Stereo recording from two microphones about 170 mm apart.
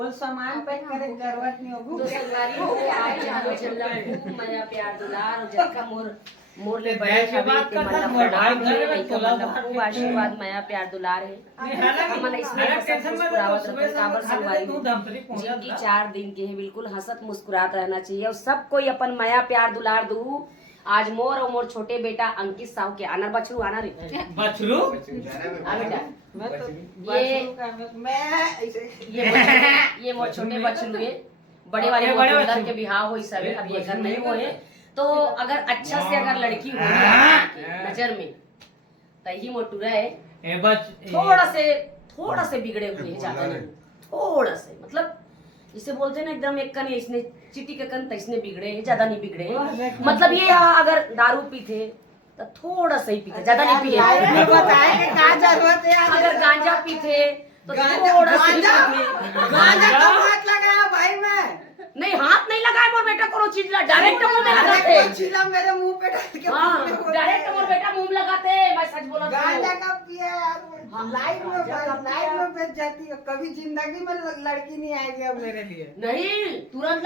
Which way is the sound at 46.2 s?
Centre (ahead or behind).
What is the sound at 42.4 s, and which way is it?
A woman's voice, centre (ahead or behind).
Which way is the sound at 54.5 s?
80° left.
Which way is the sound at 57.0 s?
Centre (ahead or behind).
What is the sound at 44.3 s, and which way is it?
A woman's voice, centre (ahead or behind).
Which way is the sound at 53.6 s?
20° left (ahead or behind).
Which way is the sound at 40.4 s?
60° right (ahead or behind).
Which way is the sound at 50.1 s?
15° right (ahead or behind).